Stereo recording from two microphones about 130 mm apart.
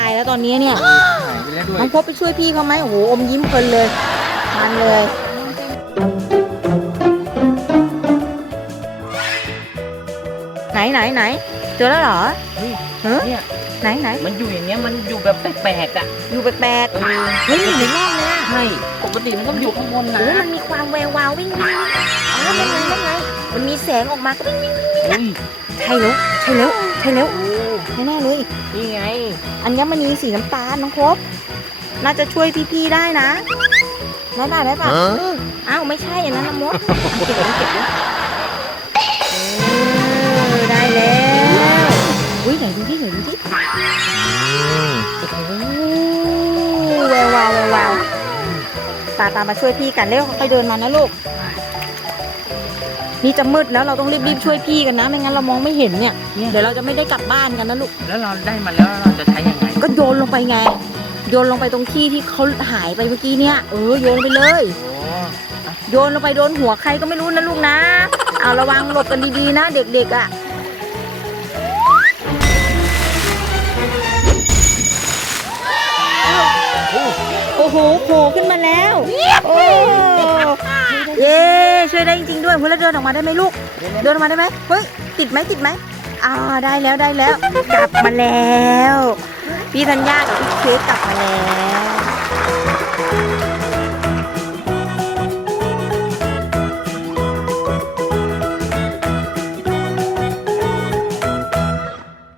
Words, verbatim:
ตายแล้วตอนนี้เนี่ยน้องพบไปช่วยพี่เขาไหมโอ้โหอมยิ้มเพลินเลยมันเลยไหนไหนไหนเจอแล้วเหรอเนี่ยไหนไหนมันอยู่อย่างเงี้ยมันอยู่แบบแปลกๆอ่ะอยู่แปลกๆเฮ้ยอยู่ในร่องเลยอ่ะใช่ปกติมันต้องอยู่ข้างบนนะมันมีความแวววาววิ่งวิ่งอ๋อมันไงมันไงมันมีแสงออกมาวิ่งวิ่งวิ่งใช่แล้วใช่แล้วใช่แล้วแน่ๆเลยนี่ไงอัญมณีสีน้ำตาลน้องพบน่าจะช่วยพี่ๆได้นะได้ป่ะได้ป่ะอ้าวไม่ใช่อันนั้นนะมดเก็บไว้เก็บไว้ได้แล้วอุ้ยไหนดูที่ไหนดูที่ว้าวว้าวว้าวตาตามมาช่วยพี่กันเร็วค่อยเดินมานะลูกนี่จะมืดแล้วเราต้องรีบๆช่วยพี่กันนะไม่งั้นเรามองไม่เห็นเนี่ยเดี๋ยวเราจะไม่ได้กลับบ้านกันนะลูกแล้วเราได้มาแล้วเราจะใช้ยังไงก็โยนลงไปไงโยนลงไปตรงที่ที่เขาหายไปเมื่อกี้เนี่ยเออโยนไปเลยโยนลงไปโดนหัวใครก็ไม่รู้นะลูกนะเอาระวังหลบกันดีๆนะเด็กๆอ่ะโอ้โหโผล่ขึ้นมาแล้วโอ้เย้ช่วยได้จริงๆด้วยเพื่อนเดินออกมาได้ไหมลูกเดินออกมาได้ไหมเฮ้ยติดไหมติดไหมอ่าได้แล้วได้แล้วกลับมาแล้วพี่ธัญญากับพี่เค้กกลับมาแล้ว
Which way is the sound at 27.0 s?
20° right (ahead or behind).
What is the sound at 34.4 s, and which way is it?
Speech, 25° right (ahead or behind).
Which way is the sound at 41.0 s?
Centre (ahead or behind).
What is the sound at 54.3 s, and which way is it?
Speech, 40° right (ahead or behind).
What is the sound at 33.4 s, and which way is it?
Music, centre (ahead or behind).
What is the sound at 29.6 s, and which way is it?
Speech, 25° right (ahead or behind).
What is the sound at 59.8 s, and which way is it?
Speech, 25° right (ahead or behind).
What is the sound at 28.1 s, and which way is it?
Speech, 30° right (ahead or behind).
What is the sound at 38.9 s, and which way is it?
Music, centre (ahead or behind).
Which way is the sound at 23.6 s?
10° right (ahead or behind).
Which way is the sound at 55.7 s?
40° right (ahead or behind).